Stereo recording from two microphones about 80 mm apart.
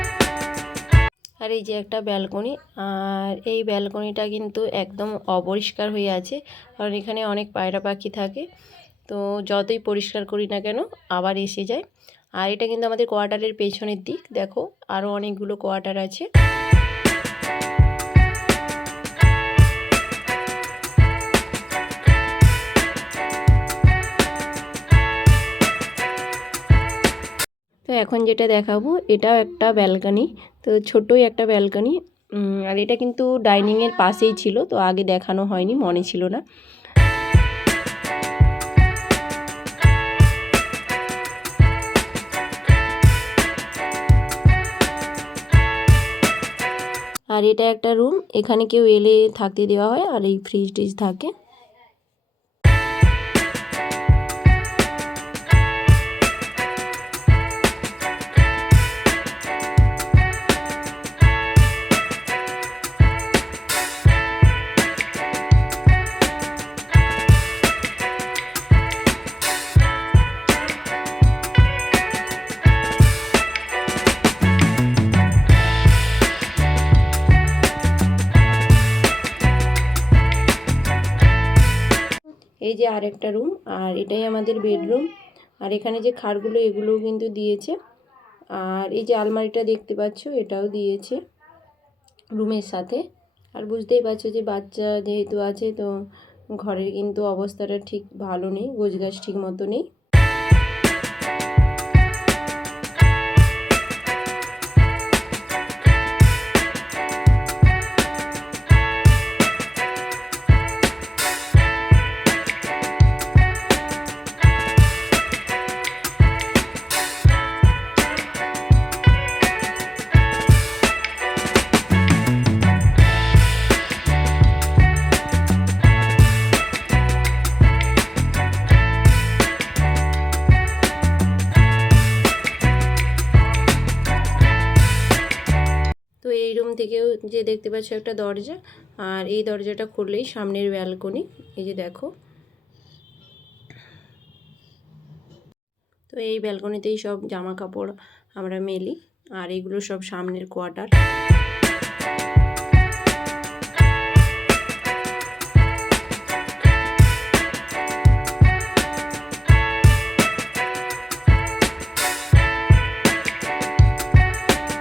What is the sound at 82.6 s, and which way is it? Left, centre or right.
Speech, left.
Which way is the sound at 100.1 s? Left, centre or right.
Centre.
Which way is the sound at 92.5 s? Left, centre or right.
Left.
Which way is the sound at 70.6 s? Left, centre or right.
Centre.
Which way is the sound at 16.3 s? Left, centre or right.
Centre.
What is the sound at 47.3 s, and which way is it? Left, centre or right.
Speech, left.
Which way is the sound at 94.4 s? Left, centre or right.
Left.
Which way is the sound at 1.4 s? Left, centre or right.
Left.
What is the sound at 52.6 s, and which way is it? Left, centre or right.
Music, centre.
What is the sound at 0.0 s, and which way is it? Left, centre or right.
Music, centre.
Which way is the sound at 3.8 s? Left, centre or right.
Centre.